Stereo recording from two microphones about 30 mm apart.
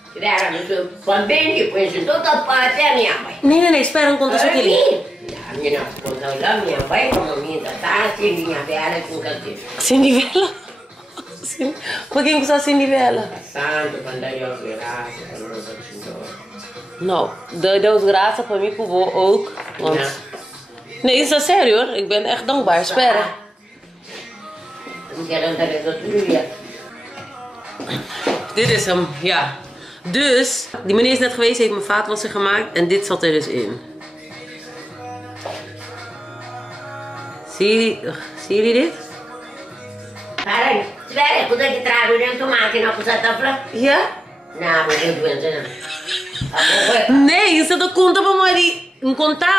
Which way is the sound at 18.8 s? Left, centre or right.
Right.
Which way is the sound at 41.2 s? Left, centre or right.
Right.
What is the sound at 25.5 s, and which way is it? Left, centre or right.
A man's voice, centre.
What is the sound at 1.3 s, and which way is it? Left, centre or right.
A woman's voice, right.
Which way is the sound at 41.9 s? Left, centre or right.
Centre.